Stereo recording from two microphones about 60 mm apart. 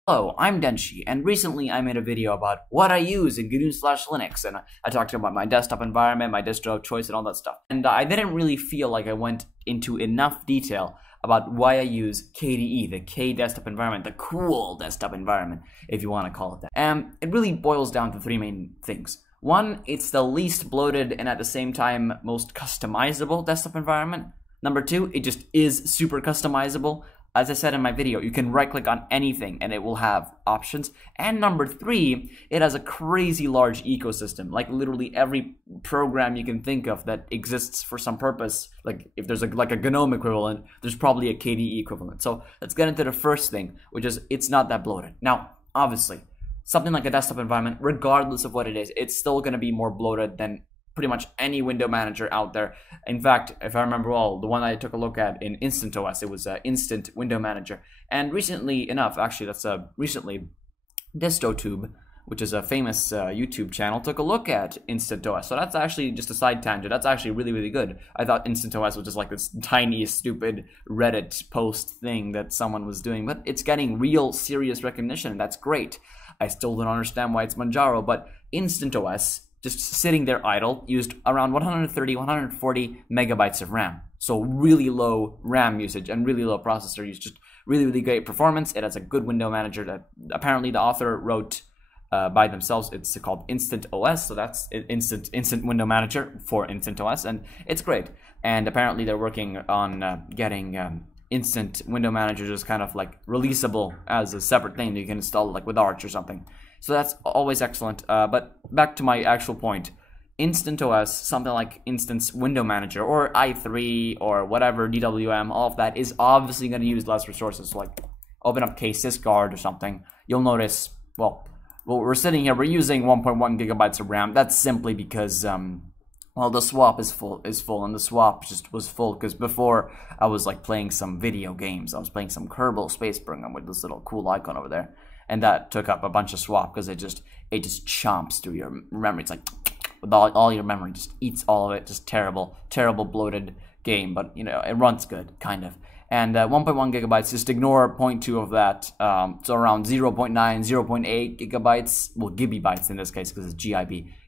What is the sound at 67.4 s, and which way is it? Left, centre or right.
Speech, centre.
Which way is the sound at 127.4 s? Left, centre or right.
Left.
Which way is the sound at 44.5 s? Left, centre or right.
Centre.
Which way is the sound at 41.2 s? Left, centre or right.
Centre.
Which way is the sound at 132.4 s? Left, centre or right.
Left.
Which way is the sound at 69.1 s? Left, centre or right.
Centre.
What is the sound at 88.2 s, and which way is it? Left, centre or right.
Speech, centre.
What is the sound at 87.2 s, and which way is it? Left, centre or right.
Speech, left.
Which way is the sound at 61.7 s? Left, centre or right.
Left.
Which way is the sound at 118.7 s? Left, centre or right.
Left.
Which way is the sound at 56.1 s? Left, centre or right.
Centre.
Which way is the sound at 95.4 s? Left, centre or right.
Centre.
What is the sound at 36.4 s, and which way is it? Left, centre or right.
Speech, centre.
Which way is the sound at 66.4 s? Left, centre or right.
Centre.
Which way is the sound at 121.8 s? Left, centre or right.
Left.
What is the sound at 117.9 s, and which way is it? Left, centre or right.
Computer keyboard, left.